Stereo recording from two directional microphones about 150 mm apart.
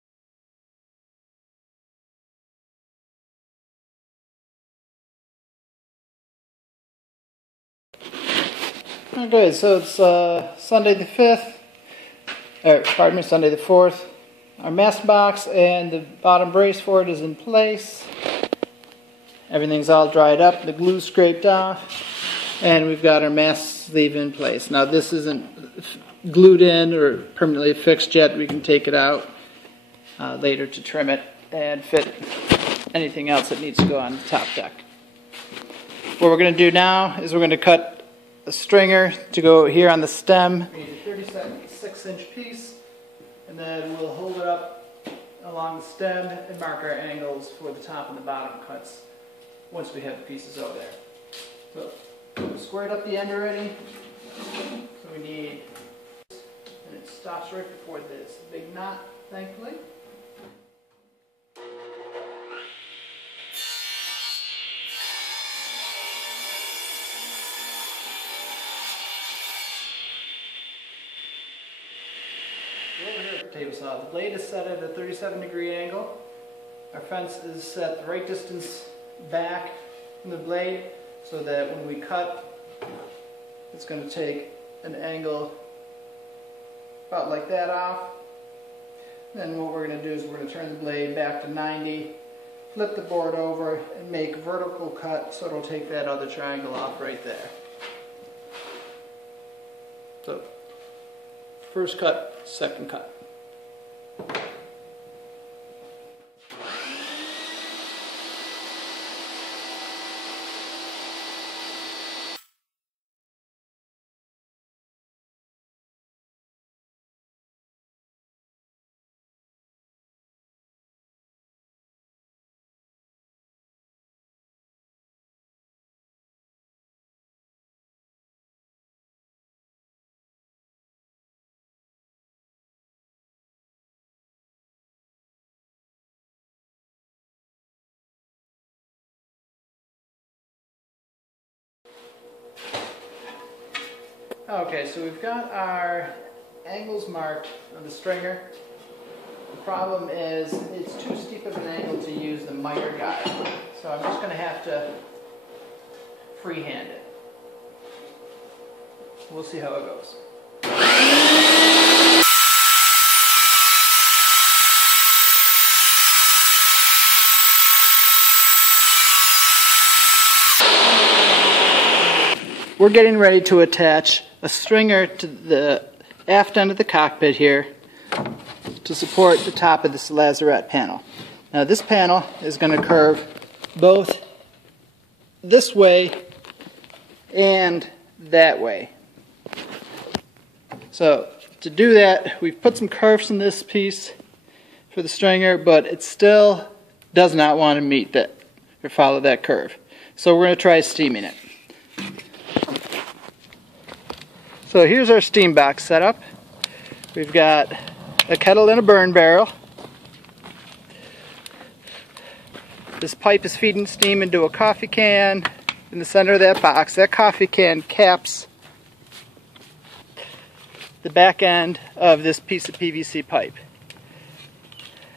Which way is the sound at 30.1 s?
10° left (ahead or behind).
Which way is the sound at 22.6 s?
15° left (ahead or behind).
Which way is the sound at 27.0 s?
10° left (ahead or behind).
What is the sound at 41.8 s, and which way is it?
Speech, 15° right (ahead or behind).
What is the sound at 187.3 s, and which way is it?
Speech, 25° right (ahead or behind).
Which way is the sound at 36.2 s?
5° right (ahead or behind).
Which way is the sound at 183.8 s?
45° right (ahead or behind).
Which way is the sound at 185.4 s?
45° right (ahead or behind).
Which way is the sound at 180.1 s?
20° right (ahead or behind).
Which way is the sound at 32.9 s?
5° right (ahead or behind).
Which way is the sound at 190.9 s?
5° right (ahead or behind).